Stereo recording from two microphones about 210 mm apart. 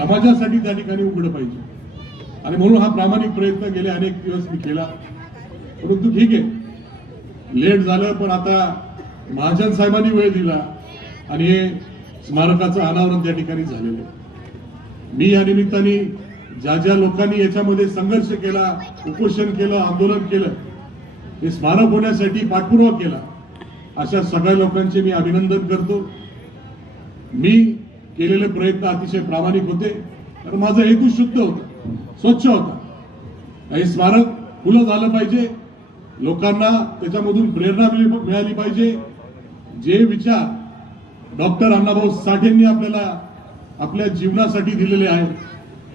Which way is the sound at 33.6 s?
50° right (ahead or behind).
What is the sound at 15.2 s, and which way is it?
A man's voice, 45° right (ahead or behind).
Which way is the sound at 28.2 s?
50° right (ahead or behind).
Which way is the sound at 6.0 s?
45° right (ahead or behind).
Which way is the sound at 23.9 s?
45° right (ahead or behind).